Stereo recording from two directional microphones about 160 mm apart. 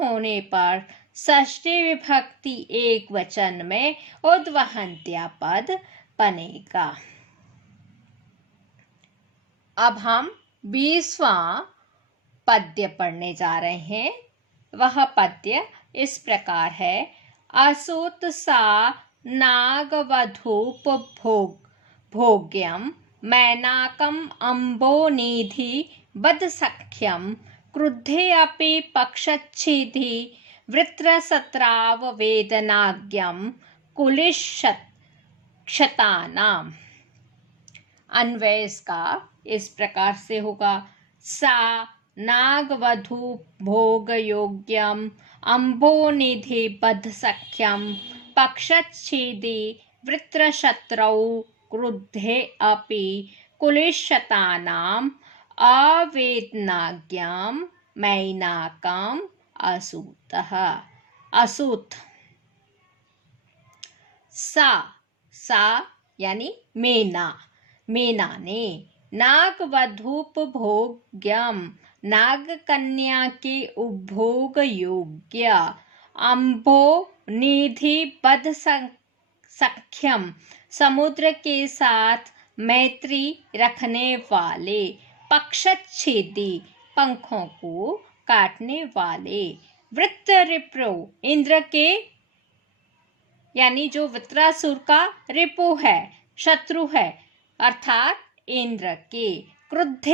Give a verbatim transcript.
होने पर षष्ठी विभक्ति एक वचन में उद्वहन्त्या पद बनेगा। अब हम बीसवां पद्य पढ़ने जा रहे हैं। वह पद्य इस प्रकार है। असुत सा नागवधूपभोग भोग्यम मैनाकम अम्बोनिधि बदसख्यम क्रुद्धे अपि पक्षच्छेदि वृत्रसत्राव वेदनाज्ञम कुलिशत क्षतानाम। अन्वय इसका इस प्रकार से होगा। सा नागवधू भोग योग्यम अम्बोनिधि बद्धसख्यम पक्षच्छेदि वृत्रशत्रौ क्रुद्धे अपि कुलिशतानाम अवेदनाज्ञाम मैनाकम असूतः। असूत सा सा यानी मेना, मेना ने नागवधूप भोग्यम नाग कन्या के उपभोग योग्य अम्बो निधि बद सख्यम समुद्र के साथ मैत्री रखने वाले पक्षच्छेदी पंखों को काटने वाले वृत्ररिपु इंद्र के यानी जो वृत्रासुर का रिपु है, शत्रु है, अर्थात इंद्र के क्रुद्धे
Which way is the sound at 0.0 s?
40° right (ahead or behind).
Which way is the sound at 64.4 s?
40° right (ahead or behind).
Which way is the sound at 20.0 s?
40° right (ahead or behind).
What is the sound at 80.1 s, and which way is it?
A woman's voice, 40° right (ahead or behind).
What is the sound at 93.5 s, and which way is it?
A woman's voice, 40° right (ahead or behind).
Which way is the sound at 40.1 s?
40° right (ahead or behind).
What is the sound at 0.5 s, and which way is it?
A woman's voice, 40° right (ahead or behind).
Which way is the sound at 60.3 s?
40° right (ahead or behind).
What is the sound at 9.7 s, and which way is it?
A woman's voice, 25° right (ahead or behind).